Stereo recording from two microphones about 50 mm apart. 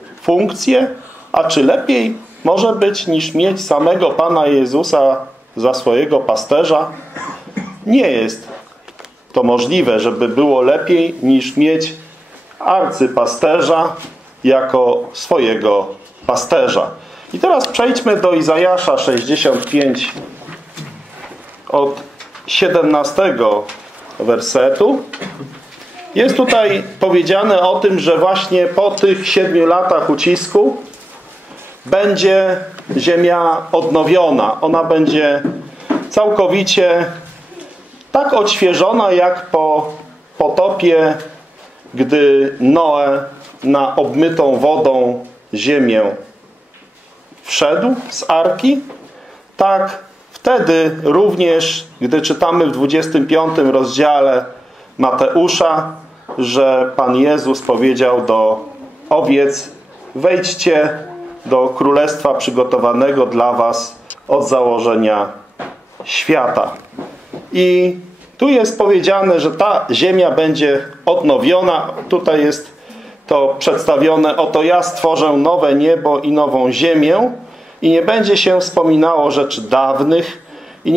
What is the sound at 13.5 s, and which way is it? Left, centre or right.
Speech, centre.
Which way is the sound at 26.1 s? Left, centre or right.
Centre.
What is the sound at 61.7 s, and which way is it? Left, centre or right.
A man's voice, centre.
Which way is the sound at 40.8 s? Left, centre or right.
Centre.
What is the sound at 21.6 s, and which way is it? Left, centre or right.
A man's voice, centre.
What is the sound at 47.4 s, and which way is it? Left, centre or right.
A man's voice, centre.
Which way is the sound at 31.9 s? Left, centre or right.
Centre.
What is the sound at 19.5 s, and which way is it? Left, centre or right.
Speech, right.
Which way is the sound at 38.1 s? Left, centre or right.
Centre.